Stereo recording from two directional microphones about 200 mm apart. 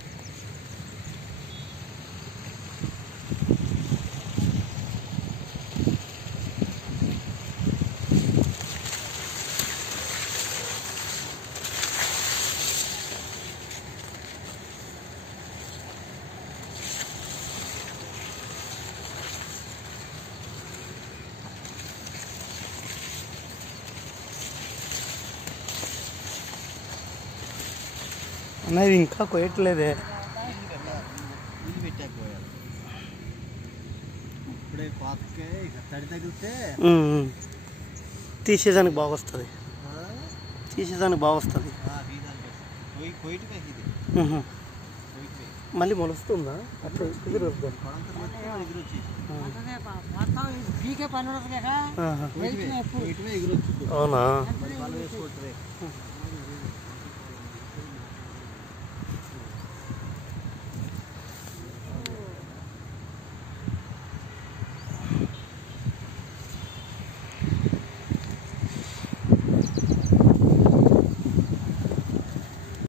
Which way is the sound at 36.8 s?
Centre (ahead or behind).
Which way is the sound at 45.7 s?
5° left (ahead or behind).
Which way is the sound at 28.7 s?
10° left (ahead or behind).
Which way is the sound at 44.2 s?
5° left (ahead or behind).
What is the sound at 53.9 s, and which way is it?
Speech, 5° left (ahead or behind).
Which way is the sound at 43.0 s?
35° right (ahead or behind).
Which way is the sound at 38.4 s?
5° right (ahead or behind).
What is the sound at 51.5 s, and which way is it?
Speech, 40° right (ahead or behind).